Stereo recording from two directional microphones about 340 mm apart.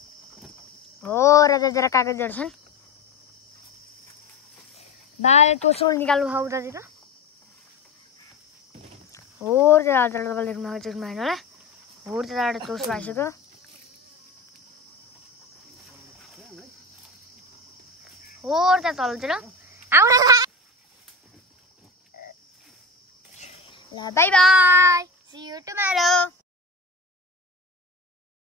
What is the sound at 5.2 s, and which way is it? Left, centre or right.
Speech, centre.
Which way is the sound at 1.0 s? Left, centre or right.
Centre.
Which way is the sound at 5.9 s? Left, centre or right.
Centre.